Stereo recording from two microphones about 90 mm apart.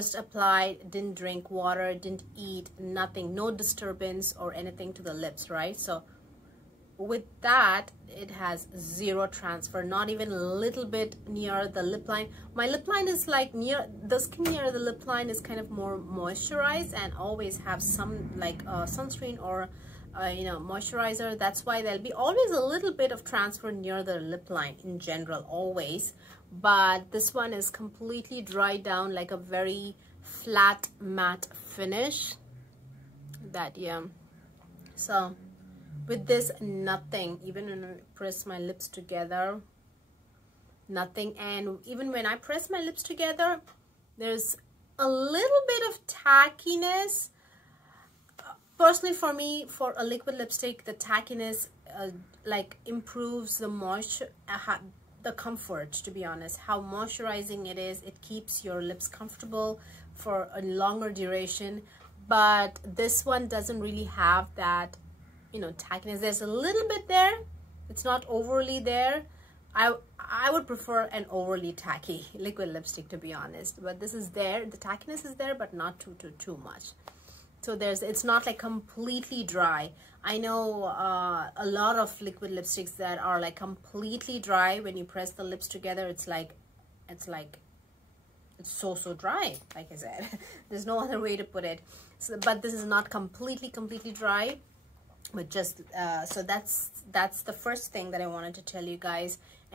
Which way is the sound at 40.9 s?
25° right (ahead or behind).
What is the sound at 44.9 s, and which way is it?
Speech, 20° right (ahead or behind).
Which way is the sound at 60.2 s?
25° right (ahead or behind).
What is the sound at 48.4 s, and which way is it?
Speech, 25° right (ahead or behind).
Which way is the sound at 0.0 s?
20° right (ahead or behind).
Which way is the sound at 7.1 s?
20° right (ahead or behind).